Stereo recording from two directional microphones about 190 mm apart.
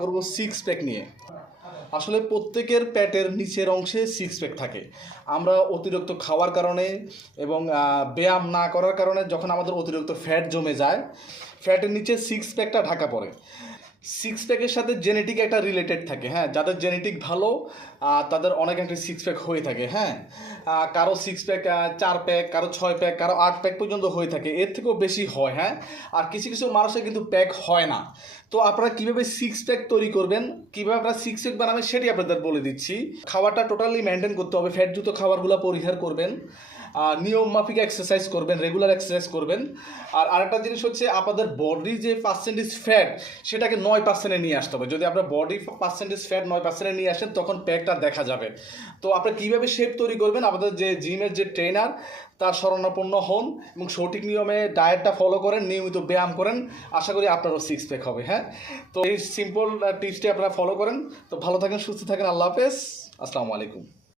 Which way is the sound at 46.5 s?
20° left (ahead or behind).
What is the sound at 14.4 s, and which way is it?
Speech, 20° left (ahead or behind).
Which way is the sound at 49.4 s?
15° left (ahead or behind).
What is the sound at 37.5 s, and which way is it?
Speech, 20° left (ahead or behind).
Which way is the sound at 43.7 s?
20° left (ahead or behind).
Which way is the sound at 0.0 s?
25° left (ahead or behind).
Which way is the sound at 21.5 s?
20° left (ahead or behind).